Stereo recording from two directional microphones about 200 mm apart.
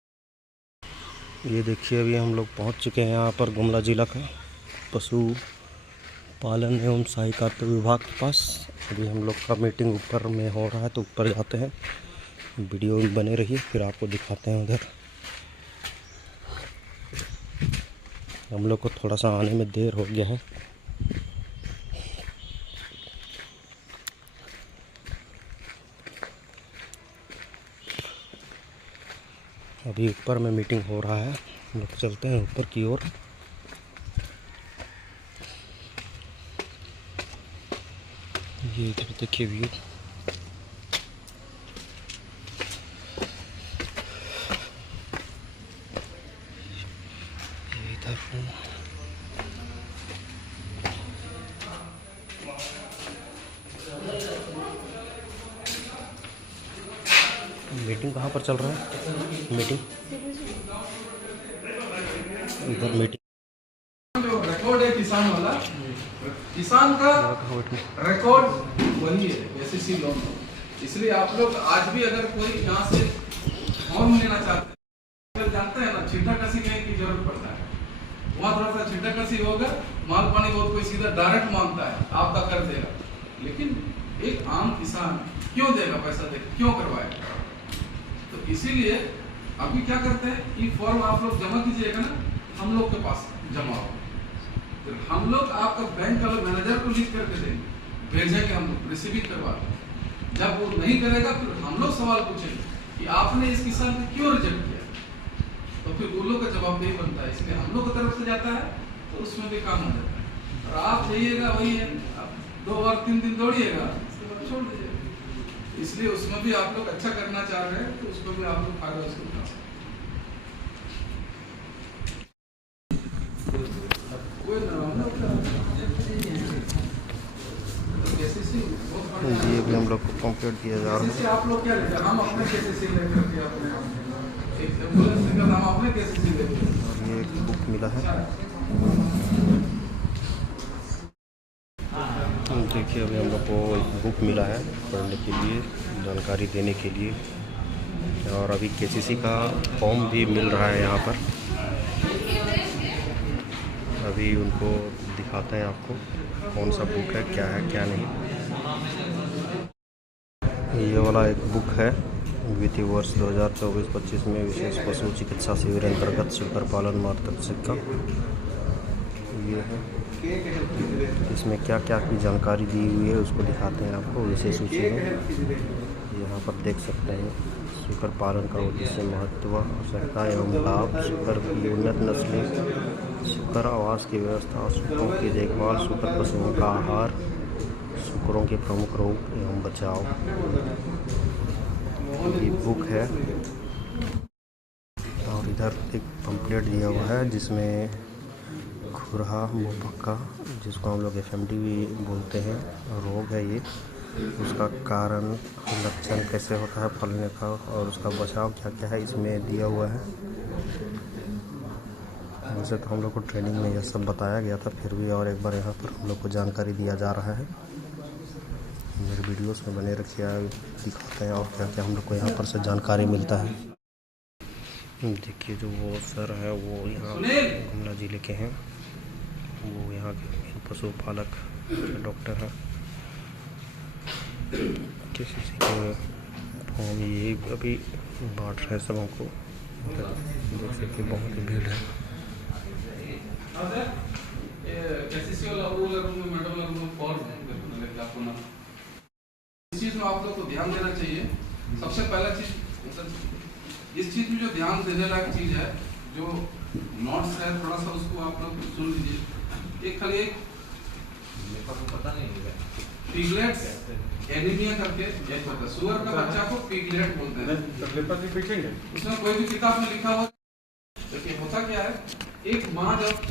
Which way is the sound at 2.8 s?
30° right (ahead or behind).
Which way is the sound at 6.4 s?
30° right (ahead or behind).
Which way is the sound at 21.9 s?
35° right (ahead or behind).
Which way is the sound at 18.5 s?
30° right (ahead or behind).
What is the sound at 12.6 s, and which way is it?
Speech, 35° right (ahead or behind).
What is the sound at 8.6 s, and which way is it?
Speech, 20° right (ahead or behind).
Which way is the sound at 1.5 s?
15° right (ahead or behind).